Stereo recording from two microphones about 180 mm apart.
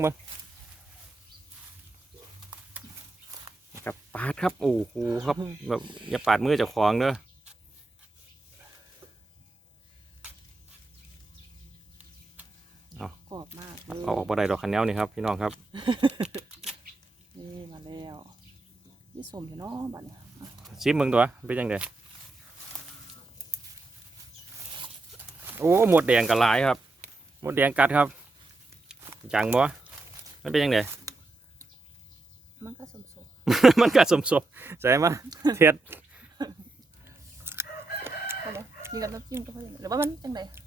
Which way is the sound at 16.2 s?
5° right (ahead or behind).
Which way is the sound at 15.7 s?
25° right (ahead or behind).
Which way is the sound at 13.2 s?
20° right (ahead or behind).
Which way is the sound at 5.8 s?
25° right (ahead or behind).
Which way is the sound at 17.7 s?
25° right (ahead or behind).